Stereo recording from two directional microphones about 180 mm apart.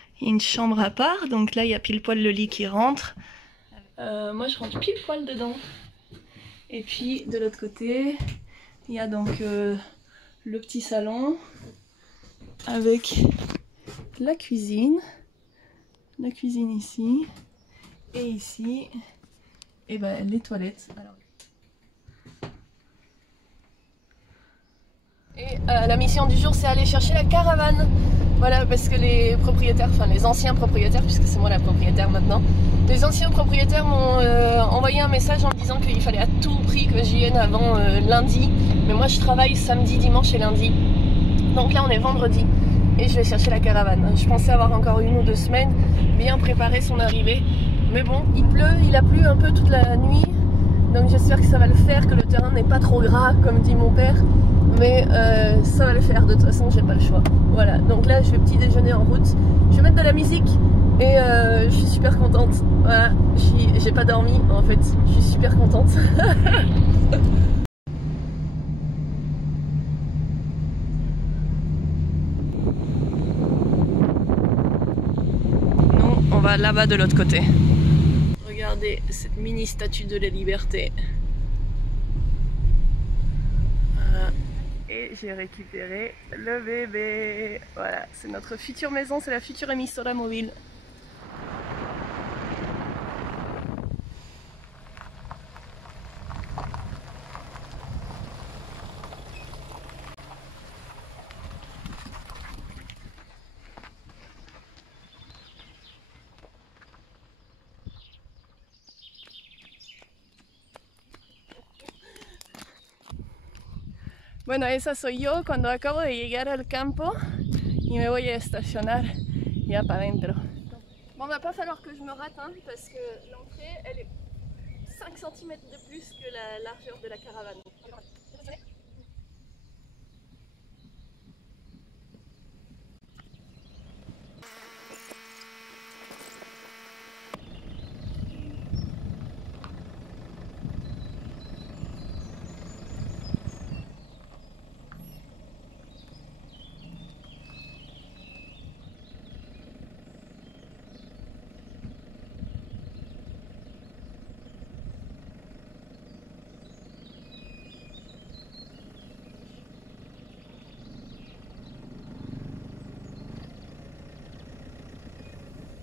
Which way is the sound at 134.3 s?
Centre (ahead or behind).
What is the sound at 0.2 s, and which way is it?
Speech, 25° right (ahead or behind).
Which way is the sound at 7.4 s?
10° right (ahead or behind).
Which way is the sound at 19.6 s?
25° left (ahead or behind).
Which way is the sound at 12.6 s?
25° left (ahead or behind).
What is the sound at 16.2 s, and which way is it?
Speech, 35° left (ahead or behind).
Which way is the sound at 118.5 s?
Centre (ahead or behind).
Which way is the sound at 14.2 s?
55° left (ahead or behind).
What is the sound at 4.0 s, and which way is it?
Speech, centre (ahead or behind).